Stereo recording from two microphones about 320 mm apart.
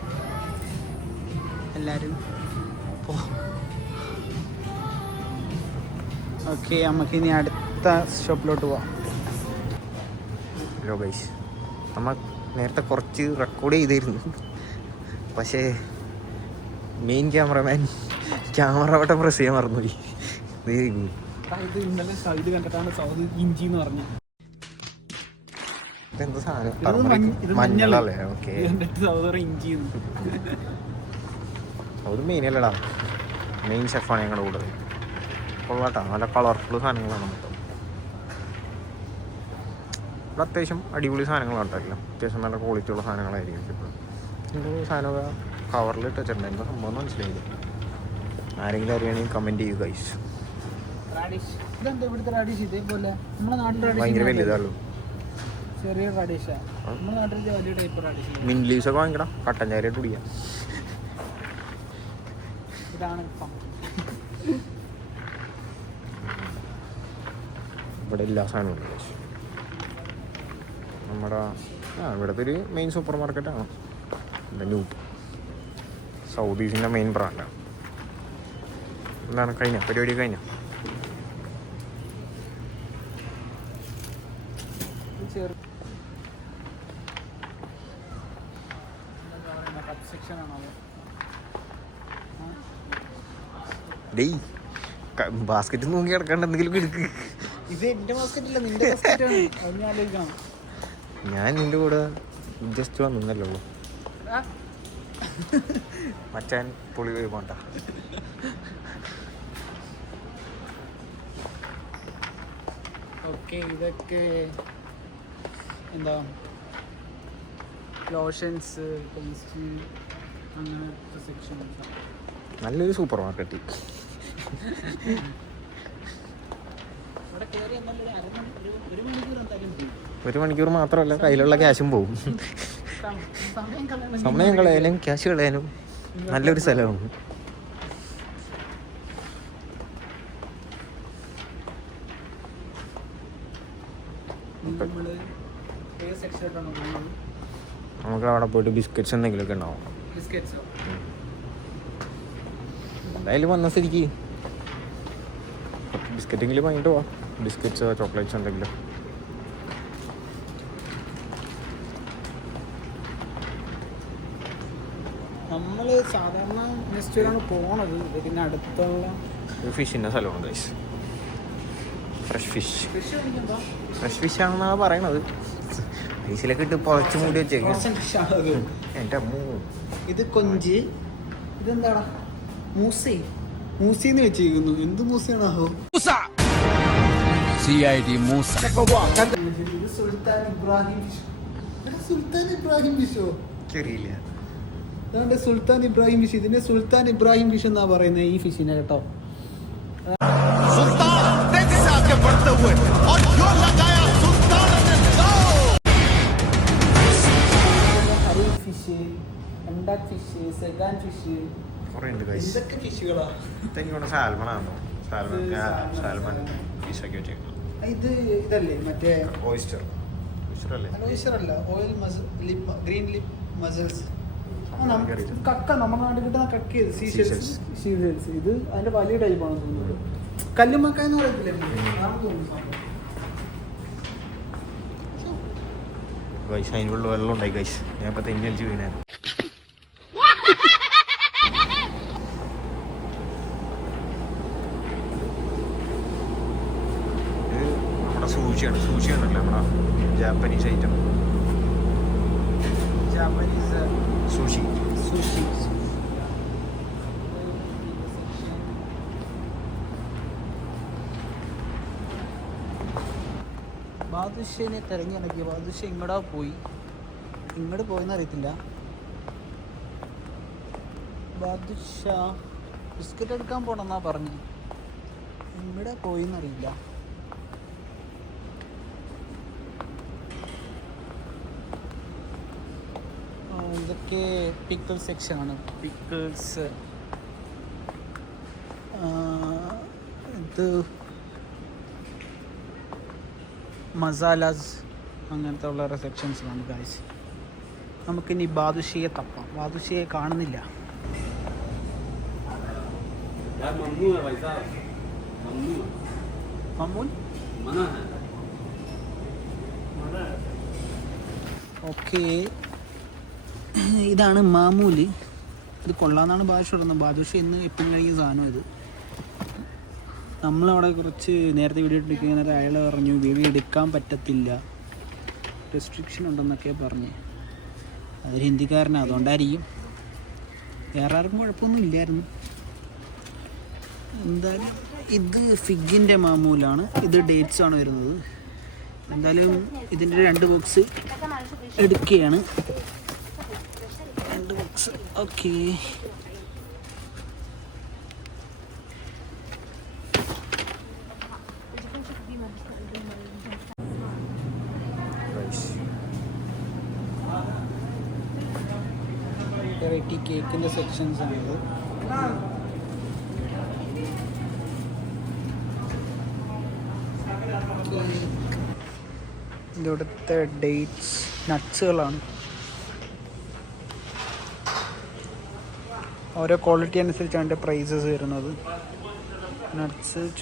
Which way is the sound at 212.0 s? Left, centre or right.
Centre.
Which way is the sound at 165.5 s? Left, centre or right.
Left.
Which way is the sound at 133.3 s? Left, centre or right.
Centre.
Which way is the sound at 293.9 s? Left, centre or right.
Centre.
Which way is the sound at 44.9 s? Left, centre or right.
Centre.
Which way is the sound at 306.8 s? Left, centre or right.
Centre.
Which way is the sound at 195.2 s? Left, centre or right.
Left.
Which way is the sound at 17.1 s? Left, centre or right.
Centre.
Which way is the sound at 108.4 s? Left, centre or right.
Centre.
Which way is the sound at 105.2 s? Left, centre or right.
Left.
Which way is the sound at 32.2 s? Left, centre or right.
Centre.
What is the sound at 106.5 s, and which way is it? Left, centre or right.
Speech, centre.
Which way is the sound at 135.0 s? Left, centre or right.
Centre.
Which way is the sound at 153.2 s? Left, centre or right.
Centre.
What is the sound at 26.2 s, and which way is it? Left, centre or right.
Speech, centre.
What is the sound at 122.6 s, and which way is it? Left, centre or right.
Speech, centre.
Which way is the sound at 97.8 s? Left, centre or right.
Left.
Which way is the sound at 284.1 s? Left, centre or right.
Centre.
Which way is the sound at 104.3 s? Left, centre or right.
Centre.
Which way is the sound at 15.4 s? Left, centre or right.
Centre.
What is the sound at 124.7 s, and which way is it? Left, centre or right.
Speech, right.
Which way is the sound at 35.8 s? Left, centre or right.
Centre.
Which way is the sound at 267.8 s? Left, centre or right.
Centre.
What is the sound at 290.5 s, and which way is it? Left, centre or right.
Speech, centre.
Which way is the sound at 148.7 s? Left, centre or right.
Centre.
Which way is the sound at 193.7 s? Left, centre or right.
Centre.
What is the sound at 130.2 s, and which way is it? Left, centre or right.
Speech, centre.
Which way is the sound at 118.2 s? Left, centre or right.
Centre.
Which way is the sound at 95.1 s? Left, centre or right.
Centre.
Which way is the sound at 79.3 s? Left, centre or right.
Centre.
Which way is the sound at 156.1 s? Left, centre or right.
Centre.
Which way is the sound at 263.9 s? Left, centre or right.
Centre.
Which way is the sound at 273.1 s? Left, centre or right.
Centre.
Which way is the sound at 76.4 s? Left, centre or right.
Centre.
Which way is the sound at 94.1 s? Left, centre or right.
Centre.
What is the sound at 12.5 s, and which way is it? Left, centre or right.
Speech, centre.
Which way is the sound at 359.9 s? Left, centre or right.
Centre.